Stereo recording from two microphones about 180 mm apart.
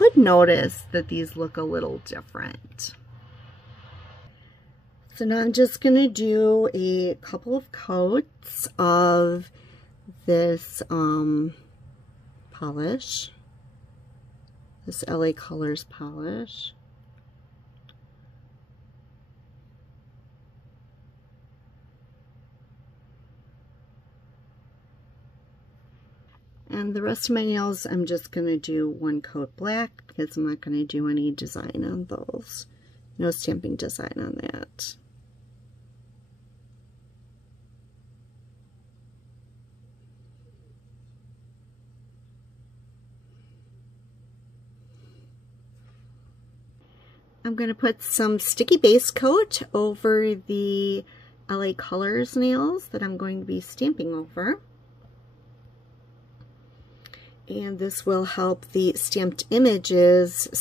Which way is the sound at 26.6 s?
15° left (ahead or behind).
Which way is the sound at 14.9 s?
30° left (ahead or behind).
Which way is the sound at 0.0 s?
15° left (ahead or behind).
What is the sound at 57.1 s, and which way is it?
A woman's voice, 25° left (ahead or behind).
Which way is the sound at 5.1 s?
25° left (ahead or behind).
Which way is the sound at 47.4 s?
25° left (ahead or behind).